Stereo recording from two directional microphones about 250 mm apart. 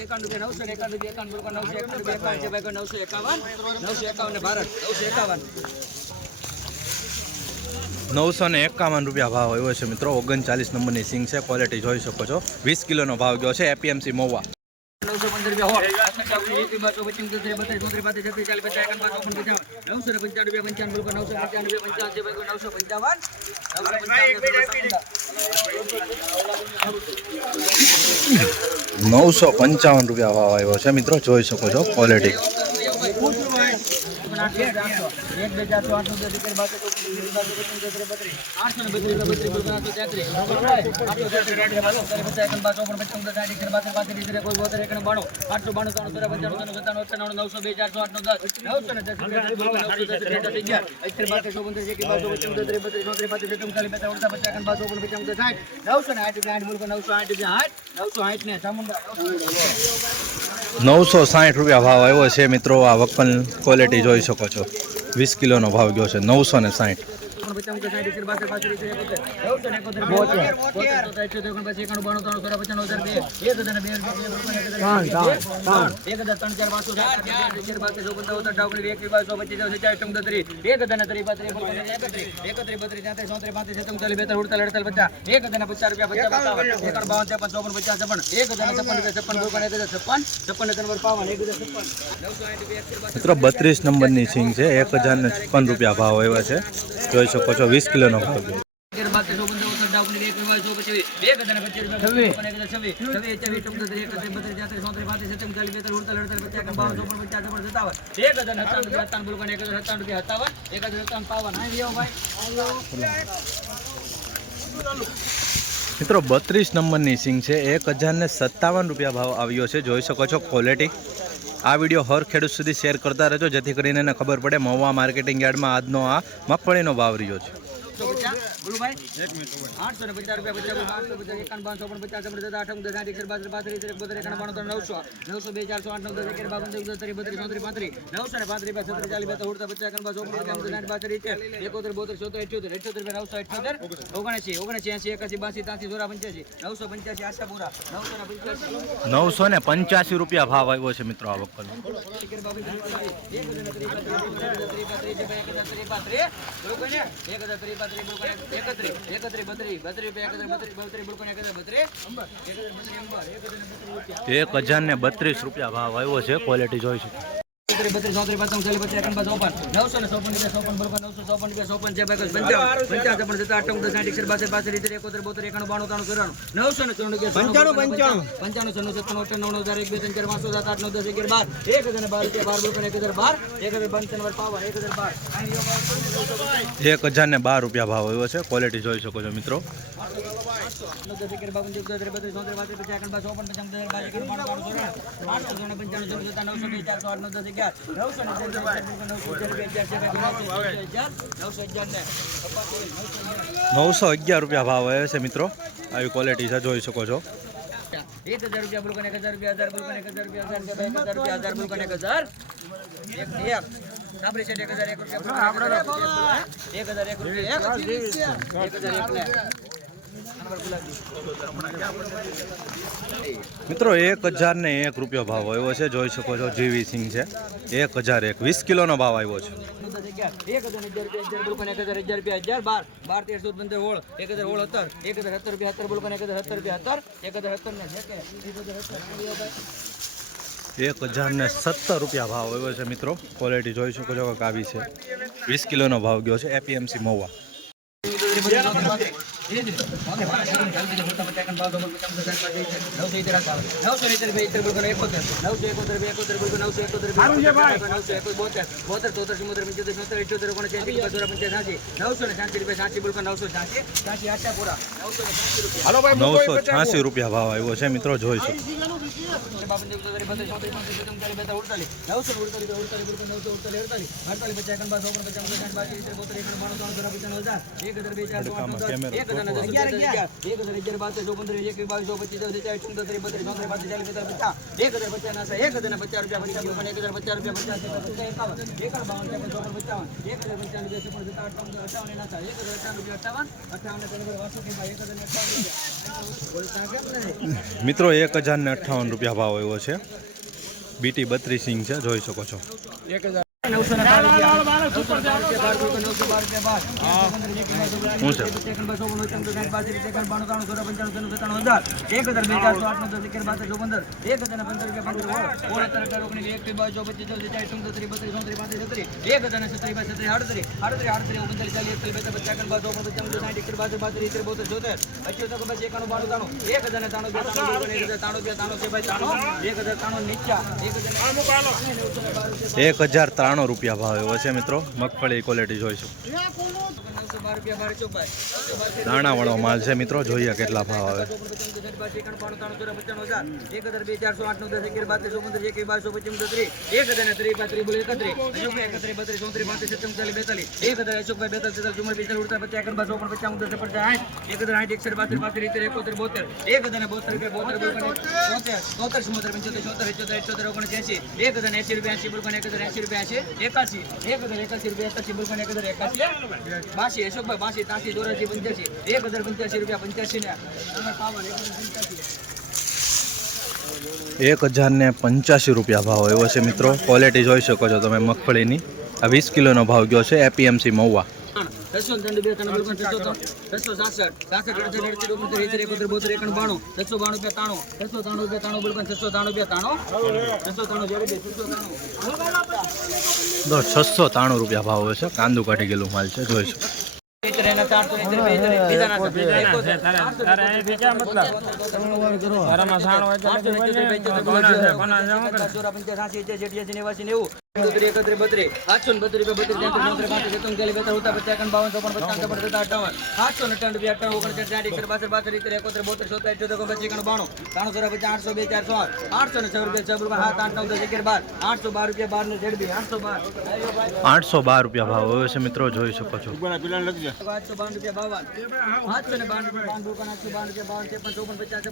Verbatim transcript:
એકાણું બે નવસો એકાણું બે એકાણું નવસો એકાણું બે એકાવન નવસો એકાવન નવસો એકાવન ભારત નવસો એકાવન નવસો ને એકાવન રૂપિયા ભાવ આવ્યો છે મિત્રો. ઓગણચાલીસ નંબરની સિંગ છે, ક્વોલિટી જોઈ શકો છો. વીસ કિલોનો ભાવ ગયો છે એપીએમસી મહુવા. નવસો પંદર રૂપિયા નવસો ને પંચાવન રૂપિયા પંચાવન નવસો પંચાવન રૂપિયા પંચાવન નવસો પંચાવન નવસો પંચાવન રૂપિયા ભાવ આવ્યો છે મિત્રો, જોઈ શકો છો ક્વોલિટી. નવસો બે ચારસો આઠ નો દસ નવસો ને દસ નવસો સાઠ રૂપિયા ભાવ આવ્યો છે મિત્રો. આ વકલ ક્વોલિટી જોઈ શકો છો. વીસ કિલોનો ભાવ ગયો છે નવસો ને સાઠ. મિત્રો બત્રીસ નંબરની સિંગ છે, એક હજાર ને છપ્પન રૂપિયા ભાવ આવ્યા છે, જોઈ શકો છો. વીસ કિલોનો ભાવ. મિત્રો બત્રીસ નંબરની સિંગ છે, એક હજાર ને સત્તાવન રૂપિયા ભાવ આવ્યો છે, જોઈ શકો છો ક્વોલિટી. આ વિડીયો હર ખેડૂત સુધી શેર કરતા રહેજો, જેથી કરીને એને ખબર પડે મહુવા માર્કેટિંગ યાર્ડમાં આજનો આ મગફળીનો ભાવ રહ્યો છે. આઠસો ને પચાસ રૂપિયા એકાવન પાંચસો પણ પચાસ આઠ નવસો નવસો બે ચારસો આઠ નવ દસ બાવન બત્રીસ ચોત્રીસ પાંત્રીસ નવસો ને પાંત્રીસ રૂપિયા સત્તર ચાલીસ ઉડતા પચાસ એકોતેર બોતેર ચોતેર અઠ્યોતેર અઠ્યોતર નવસો અઠ્યોતેર ઓગણસી ઓગણસી એસી એકાસી બાસી ત્યાંસી ચોરા પંચ્યાસી નવસો પંચ્યાસી આશાપુરા નવસો ને પંચ્યાસી નવસો ને પંચ્યાસી રૂપિયા ભાવ આવ્યો છે મિત્રો આ વખત. એક હજાર ને બત્રીસ રૂપિયા ભાવ આવ્યો છે, ક્વોલિટી જોઈ શકો. બત્રીસ ચોત્રીસ પચાસ ચાલીસ પચાસ એકાવન ચોપન નવસો ને ચોપન રૂપિયા ચોપન બરોબર નવસો ચોપન રૂપિયા ચોપન છે પંચાવન પંચાવન પણ જતા અઠ્ઠાવન સાઠ એકસઠ બાસઠ બાસઠ રીતે એકોતેર બોતેર એકાણું બાણું ત્રાણું ચોરાણું નવસો ને ત્રણ રૂપિયા પંચાણું પંચાણું પંચાણું છન્નું સત્તાણું અઠ્ઠાણું નવ હજાર એક બે ત્રણ ચાર પાંચસો સાત આઠ નવ દસ અગિયાર બાર એક હજાર બાર રૂપિયા બાર બરોબર એક હજાર બાર એક હજાર બંધ ત્રણ પાવર એક હજાર બાર એક હજાર ને બાર રૂપિયા ભાવ આવ્યો છે, ક્વોલિટી જોઈ શકો છો મિત્રો. નવસો અગિયાર રૂપિયા ભાવ આવે છે મિત્રો, આવી ક્વોલિટી છે, જોઈ શકો છો. એક હજાર રૂપિયા બોલકો એક હજાર રૂપિયા હજાર બોલકો એક હજાર રૂપિયા હજાર રૂપિયા હજાર બોલકો એક હજાર એક એક સાબરી છે એક હજાર એક રૂપિયા એક હજાર એક રૂપિયા એક હજાર એક મિત્રો એક હજાર ને એક રૂપિયો ભાવ આવ્યો છે, જોઈ શકો છો જીવી સિંગ છે એક હજાર એક વીસ કિલો નો ભાવ આવ્યો છે। એક હજાર અગિયાર રૂપિયા એક હજાર અગિયાર રૂપિયા હજાર બાર બાર તેર ચૌદ પંદર સોળ એક હજાર સોળ સત્તર એક હજાર સત્તર રૂપિયા સત્તર બોલ એક હજાર સત્તર રૂપિયા સત્તર એક હજાર સત્તર ને એક હજાર ને સત્તર રૂપિયા ભાવ આવ્યો છે। મિત્રો ક્વોલિટી જોઈ શકો છો કે આવી છે, વીસ કિલો નો ભાવ ગયો છે એપીએમસી મહુવા। નવસો છ્યાસી રૂપિયા ભાવ આવ્યો છે મિત્રો, જોઈ શકો। મિત્રો એક હજાર ને અઠાવન રૂપિયા ભાવ આવ્યો છે, બીટી બત્રીસ સિંગ છે, જોઈ શકો છો। નવસો ને બાર રૂપિયા નવસો બાર રૂપિયા નવસો બાર રૂપિયા બાર હું છે સેકન્ડ બાર સોળ પંચાવન સાઠ બાસઠ સેકન્ડ બાણું ત્રાણું સોળ પંચાણું ત્રણ સત્તાણું હજાર એક હજાર બે ચારસો આઠ નવ દસ અગિયાર બાર તેર પંદર એક હજાર ને પંદર રૂપિયા પંદર સોળ સત્તર અઢાર ઓગણીસ એક બાવીસ ચોવીસ પચીસ ચાલીસ ત્રીસ બત્રીસ ચોત્રીસ પાંત્રીસ છત્રીસ એક હજાર ને સત્તરી બાર છત્રીસ આડત્રીસ આડત્રીસ આડત્રીસ ઓગણચાલીસ ચાલીસ એકતાલીસ બેતાલીસ સેકન્ડ બાર ચોપન પંચાવન સાઠ એકસઠ બાસઠ બાસઠ ઇત્તેર બોતેર ચોતેર અઠ્યોતેર બસ એકાણું બાણું ત્રાણું એક હજાર ને ત્રાણું એક હજાર ત્રાણું રૂપિયા ત્રાણું છે ભાઈ ત્રાણું એક હજાર ત્રાણું નીચા એક હજાર ત્રાણું રૂપિયા ભાવ એવો છે મિત્રો। મગફળી ક્વોલિટી જોઈશું, દાણા વાળો માલ છે મિત્રો, જોઈએ કેટલા ભાવ આવે। એક હજાર બે ચારસો આઠ નવ દસ અગિયાર બાર તેર પંદર એક બાવીસો પચીસ ત્રીસ એક હજાર ને ત્રીસ પાંત્રીસ બોલે એકત્રીસ એકત્રીસ બત્રીસ ચોત્રીસ પાંત્રીસ સત્તર ચાલીસ બેતાલીસ એક હજાર અશોકભાઈ બેતાલીસ તેતાલીસ ચુમ્માલીસ પિસ્તાલીસ ઉડતા પચાસ એકર બાર ચોપન પચાસ દસ પચાસ આઠ એક હજાર આઠ એકસઠ બાસઠ પાંત્રીસ ઇત્તેર એકોતેર બોતેર એક હજાર ને બોતેર રૂપિયા બોતેર બોતેર ચોતેર ચુમ્મોતેર પંચોતેર ચોતેર એચોતેર એચોતેર ઓગણીસ એસી એક હજાર એસી રૂપિયા એસી બોલકાને એક હજાર એસી રૂપિયા એસી એકાસી એક હજાર એકાસી રૂપિયા એકાસી બોલકાને એક હજાર એકાસી બાસી અશોકભાઈ બાસી ત્યાંસી ચોરાસી પંચ્યાસી એક હજાર પંચ્યાસી રૂપિયા પંચ્યાસી ને એક હજાર ને પંચ્યાસી રૂપિયા ભાવ એવો છે મિત્રો। ક્વોલિટી જોઈ શકો છો તમે મગફળીની, આ વીસ કિલોનો ભાવ ગયો છે એપીએમસી મહુવા। છસો ત્રણ બે ત્રણ બોલકાન છસો છસો સાસઠ સાસઠ અડસઠ અડસઠ ઓગણત્રીસ ઇત્તેર એકોતેર બોતેર એકાણું બાણું છસો બાણું રૂપિયા તાણું છસો ત્રાણું રૂપિયા તાણું બોલકાન છસો ત્રાણું રૂપિયા તાણું છસો ત્રાણું છસો ત્રાણું છસો ત્રાણું રૂપિયા ભાવ હોય છે, કાંદું કાઢી ગયેલું માલ છે, જોઈશું। એકત્રીસ બત્રીસ આઠસો ને બત્રીસ રૂપિયા બત્રીસ પાંત્રીસ સત્તર ચાલીસ બેતાલીસ ઉતા પચાસ એકાવન બાવન ચોપન પચાસ છપ્પન સત્તાવન અઠાવન આઠસો ને અઠાવન રૂપિયા અઠાવન ઓગણચાલીસ સાઠ એકસઠ બાસઠ બાસઠ ઇત્તેર એકોતેર બોતેર ચોતેર અઠ્યોતેર ઓગણપચાસ એકાણું બાણું ત્રાણું ચોરા પચાસ આઠસો બે ચારસો આઠ આઠસો ને છ રૂપિયા છ રૂપિયા સાત આઠ નવ દસ અગિયાર બાર આઠસો બાર રૂપિયા બાર નું ઝેડબી આઠસો બાર આઠસો બાર રૂપિયા ભાવ હોય છે મિત્રો, જોઈ શકો છો। આઠસો બાર રૂપિયા બાવન આઠસો ને બાર રૂપિયા બાવન આઠસો બાર રૂપિયા બાવન ત્રેપન ચોપન પચાસ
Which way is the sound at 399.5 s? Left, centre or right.
Right.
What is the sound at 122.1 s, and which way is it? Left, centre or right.
Speech, centre.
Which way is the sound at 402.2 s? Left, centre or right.
Left.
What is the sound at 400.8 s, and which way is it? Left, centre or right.
Speech, centre.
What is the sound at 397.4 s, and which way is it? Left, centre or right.
Speech, left.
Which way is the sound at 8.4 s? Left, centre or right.
Centre.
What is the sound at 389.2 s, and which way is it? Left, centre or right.
Speech, centre.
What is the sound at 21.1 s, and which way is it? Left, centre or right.
Speech, left.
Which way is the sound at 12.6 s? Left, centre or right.
Centre.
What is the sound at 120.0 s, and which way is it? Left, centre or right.
Speech, centre.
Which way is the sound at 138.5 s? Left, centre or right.
Left.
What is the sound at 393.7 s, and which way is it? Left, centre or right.
Speech, centre.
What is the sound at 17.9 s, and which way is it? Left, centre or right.
Speech, left.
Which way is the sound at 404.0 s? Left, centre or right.
Right.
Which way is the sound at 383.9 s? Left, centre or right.
Centre.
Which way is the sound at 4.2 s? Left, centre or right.
Left.